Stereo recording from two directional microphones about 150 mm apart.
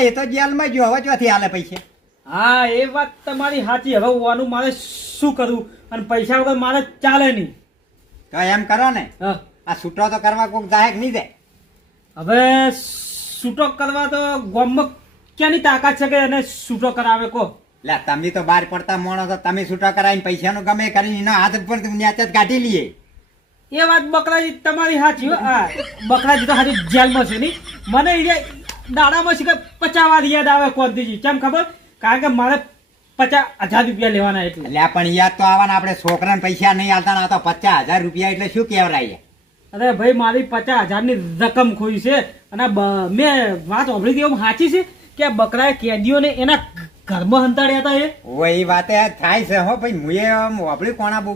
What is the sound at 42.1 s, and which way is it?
Speech, 15° left (ahead or behind).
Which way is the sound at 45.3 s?
15° left (ahead or behind).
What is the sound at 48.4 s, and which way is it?
A man's voice, 50° left (ahead or behind).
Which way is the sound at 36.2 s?
45° left (ahead or behind).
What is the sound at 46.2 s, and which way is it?
A woman's voice, 5° right (ahead or behind).